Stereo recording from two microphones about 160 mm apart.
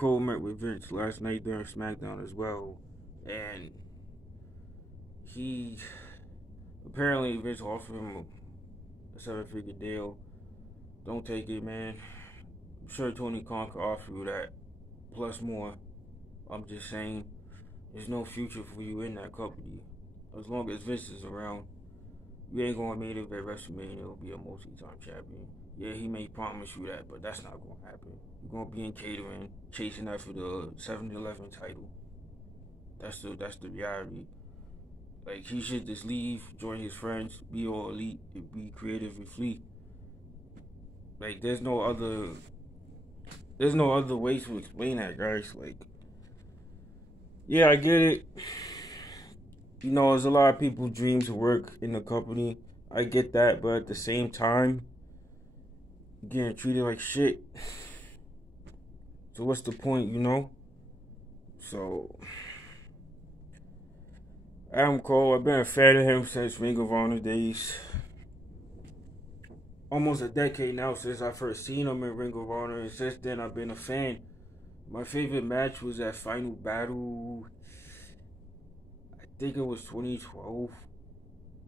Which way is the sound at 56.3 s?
15° left (ahead or behind).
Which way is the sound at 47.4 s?
15° left (ahead or behind).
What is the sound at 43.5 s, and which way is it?
Speech, 10° left (ahead or behind).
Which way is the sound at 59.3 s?
15° left (ahead or behind).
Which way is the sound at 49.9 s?
15° left (ahead or behind).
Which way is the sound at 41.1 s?
15° left (ahead or behind).